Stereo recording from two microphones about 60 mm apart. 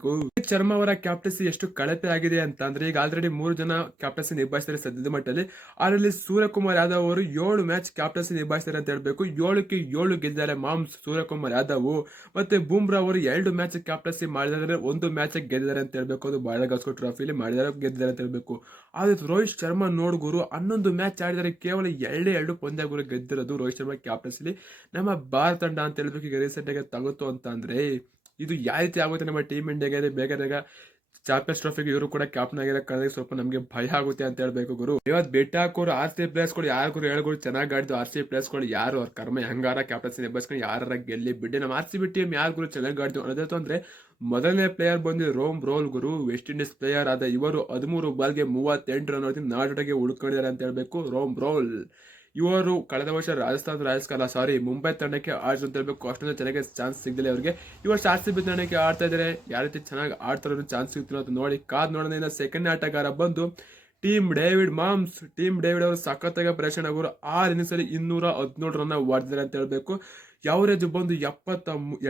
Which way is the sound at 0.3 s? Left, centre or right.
Right.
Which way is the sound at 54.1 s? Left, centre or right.
Right.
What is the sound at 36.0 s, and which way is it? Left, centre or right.
Speech, right.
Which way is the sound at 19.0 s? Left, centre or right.
Right.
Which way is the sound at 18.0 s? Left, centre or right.
Right.